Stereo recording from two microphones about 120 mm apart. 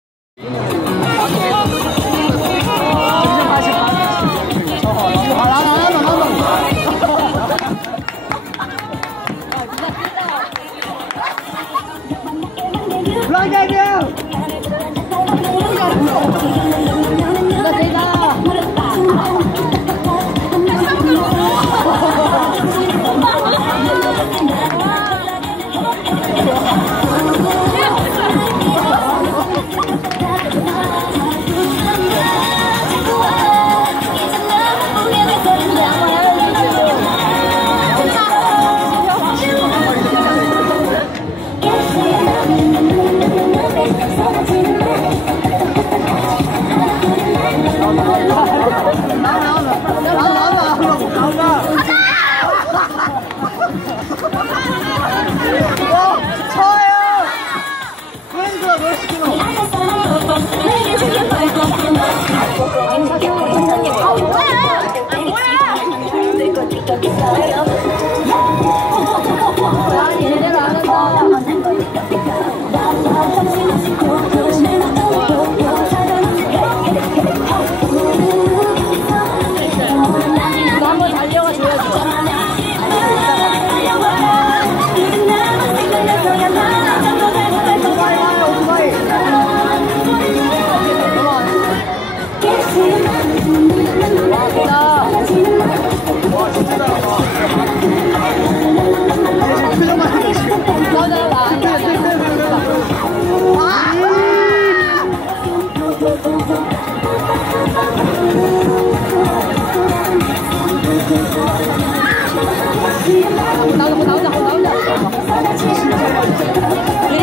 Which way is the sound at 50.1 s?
45° left (ahead or behind).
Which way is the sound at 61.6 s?
Centre (ahead or behind).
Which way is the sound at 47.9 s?
5° left (ahead or behind).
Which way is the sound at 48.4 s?
20° left (ahead or behind).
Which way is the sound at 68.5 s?
10° left (ahead or behind).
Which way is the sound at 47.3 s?
10° right (ahead or behind).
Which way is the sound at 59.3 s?
5° left (ahead or behind).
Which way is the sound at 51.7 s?
20° right (ahead or behind).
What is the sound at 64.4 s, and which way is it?
Chatter, 25° right (ahead or behind).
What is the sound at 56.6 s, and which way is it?
Run, 35° left (ahead or behind).